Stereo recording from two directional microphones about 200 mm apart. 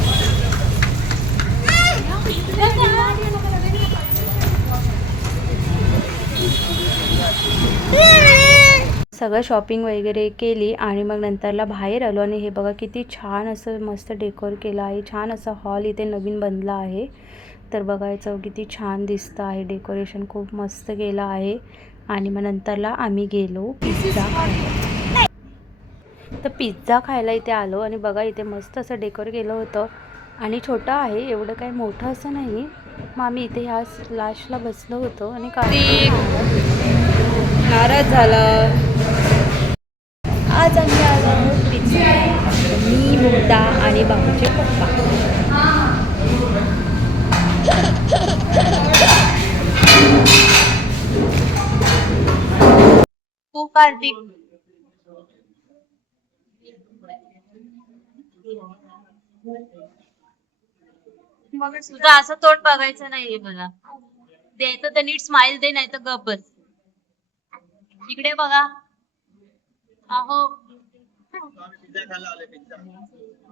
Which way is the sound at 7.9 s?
30° left (ahead or behind).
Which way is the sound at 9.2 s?
Centre (ahead or behind).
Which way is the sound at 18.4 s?
5° right (ahead or behind).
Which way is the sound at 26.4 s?
Centre (ahead or behind).